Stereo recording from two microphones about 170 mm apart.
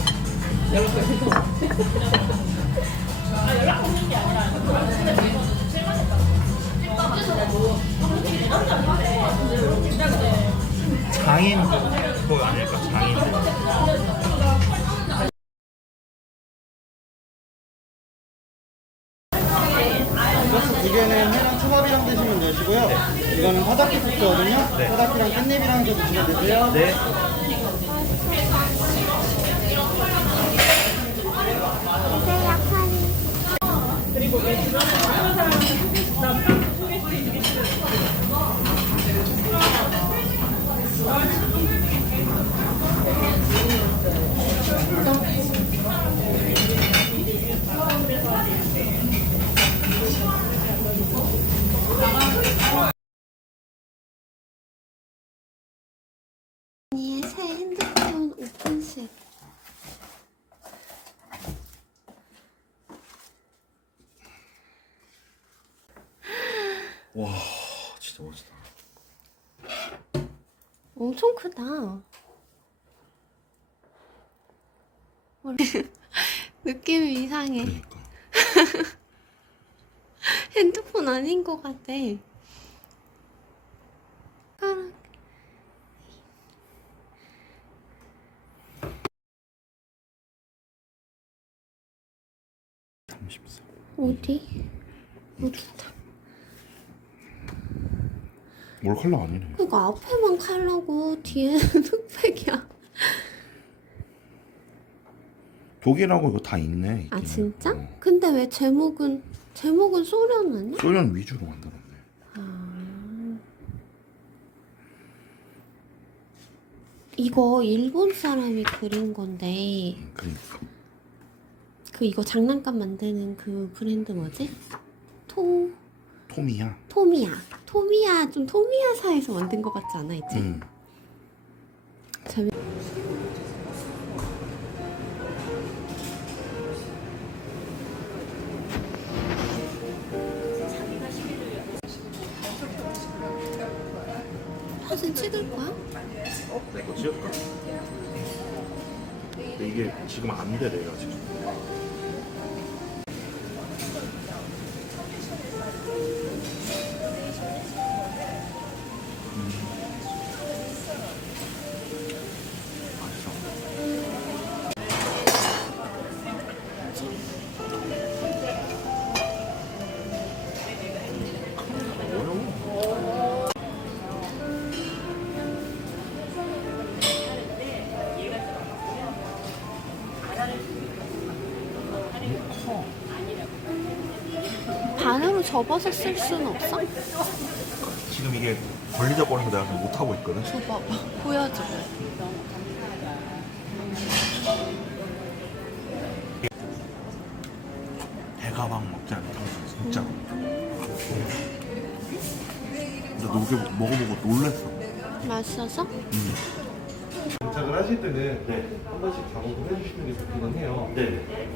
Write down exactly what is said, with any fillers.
연락해서. 아, 연락 없는 게 아니라 근데 매번 실망했다. 장인 그거 아닐까? 장인. 두 개는 회랑 초밥이랑 드시면 되시고요. 네. 이거는 화덕기 소스거든요. 네. 화덕기랑 깻잎이랑 해서 드시면 되세요. 네. 그리고 왜 주변에 다른 사람한테 소개시켜주기 싫어. 언니의 새 핸드폰 오픈셋. 와, 진짜 멋지다. 엄청 크다. 느낌이 이상해. 그러니까. 핸드폰 아닌 것 같아. 삼십사. 어디? 어디다? 뭘 컬러 아니네. 그니까 앞에만 컬러고 뒤에는 흑백이야. 독일하고 이거 다 있네. 있기는. 아 진짜? 어. 근데 왜 제목은 제목은 소련 아니야? 소련 위주로 만들었네. 아... 이거 일본 사람이 그린 건데. 음, 그러니까. 그 이거 장난감 만드는 그 브랜드 뭐지? 토... 토미야? 토미야. 토미야, 좀 토미야사에서 만든 것 같지 않아, 이제? 음. 재밌... 사진 찍을 거야? 어? 이거 찍을까? 근데 이게 지금 안 돼, 내가 지금. 반으로 접어서 쓸 수는 없어? 지금 이게 걸리적거려서 내가 지금 못하고 있거든? 줘봐봐. 보여줘. 대가방 먹지 않다 진짜. 나 이게 먹어보고 놀랬어. 맛있어서? 응. 장착을 하실 때는 네. 한 번씩 작업을 해주시는 게 좋기는 해요. 네.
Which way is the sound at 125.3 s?
30° right (ahead or behind).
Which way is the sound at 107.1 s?
50° right (ahead or behind).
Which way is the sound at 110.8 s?
70° left (ahead or behind).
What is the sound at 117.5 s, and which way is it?
A child's voice, 45° right (ahead or behind).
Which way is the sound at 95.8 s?
50° right (ahead or behind).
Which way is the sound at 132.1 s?
50° right (ahead or behind).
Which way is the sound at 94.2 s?
45° right (ahead or behind).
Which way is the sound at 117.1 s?
45° right (ahead or behind).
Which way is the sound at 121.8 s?
45° right (ahead or behind).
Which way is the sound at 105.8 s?
70° left (ahead or behind).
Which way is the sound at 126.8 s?
40° right (ahead or behind).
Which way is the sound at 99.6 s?
45° right (ahead or behind).